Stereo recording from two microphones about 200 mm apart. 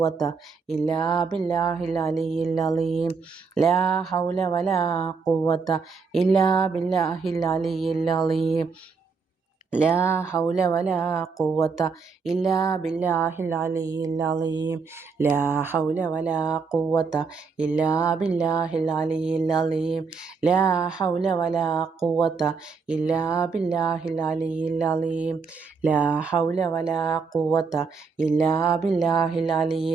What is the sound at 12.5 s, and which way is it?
Speech, 15° left (ahead or behind).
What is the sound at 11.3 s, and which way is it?
Speech, centre (ahead or behind).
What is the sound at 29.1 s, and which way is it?
Speech, 20° left (ahead or behind).